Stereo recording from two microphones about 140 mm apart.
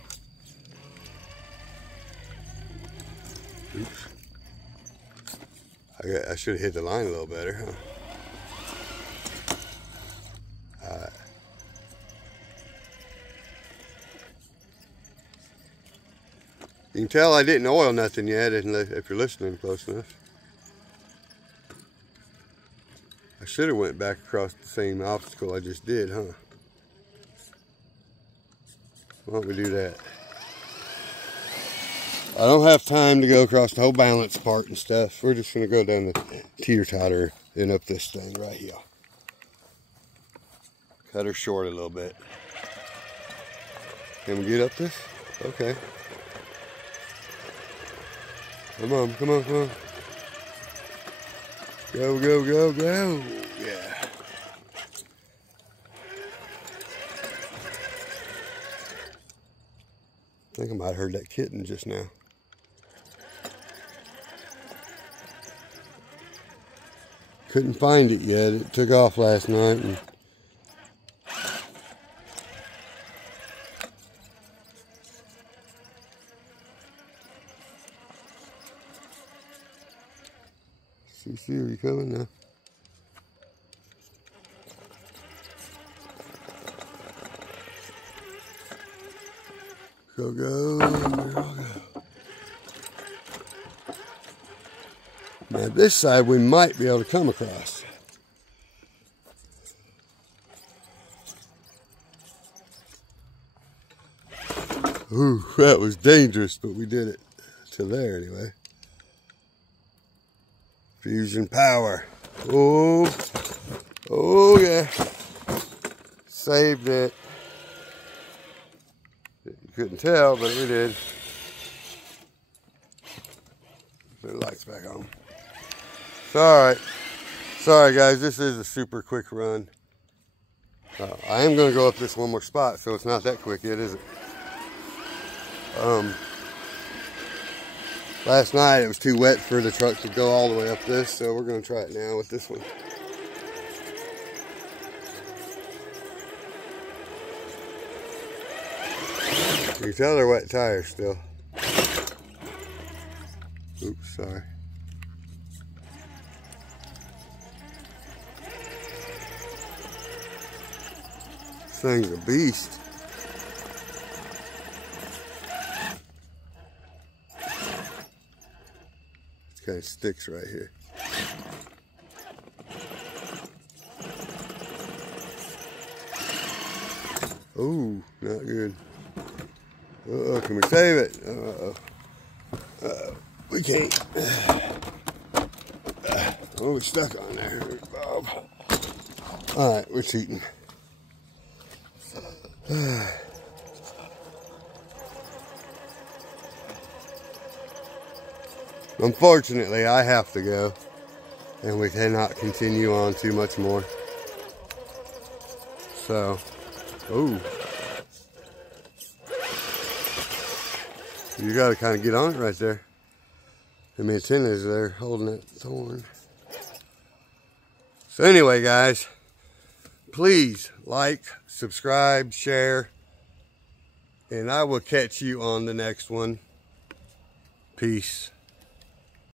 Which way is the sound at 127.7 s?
20° left (ahead or behind).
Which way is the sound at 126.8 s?
5° left (ahead or behind).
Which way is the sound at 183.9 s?
25° left (ahead or behind).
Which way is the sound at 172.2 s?
5° right (ahead or behind).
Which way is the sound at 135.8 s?
25° left (ahead or behind).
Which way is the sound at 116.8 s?
15° left (ahead or behind).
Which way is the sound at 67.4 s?
40° left (ahead or behind).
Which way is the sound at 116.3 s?
25° left (ahead or behind).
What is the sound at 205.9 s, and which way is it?
Speech, 10° left (ahead or behind).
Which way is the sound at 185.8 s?
65° left (ahead or behind).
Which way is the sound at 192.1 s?
25° left (ahead or behind).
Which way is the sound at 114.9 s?
15° right (ahead or behind).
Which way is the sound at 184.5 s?
45° left (ahead or behind).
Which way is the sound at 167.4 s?
10° right (ahead or behind).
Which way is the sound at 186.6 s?
40° left (ahead or behind).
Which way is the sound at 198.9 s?
20° left (ahead or behind).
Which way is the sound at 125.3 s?
5° left (ahead or behind).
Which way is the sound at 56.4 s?
20° right (ahead or behind).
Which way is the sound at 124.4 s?
15° left (ahead or behind).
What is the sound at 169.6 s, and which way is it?
Speech, 25° left (ahead or behind).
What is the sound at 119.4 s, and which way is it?
Speech, 20° left (ahead or behind).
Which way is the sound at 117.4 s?
10° right (ahead or behind).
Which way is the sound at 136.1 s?
5° left (ahead or behind).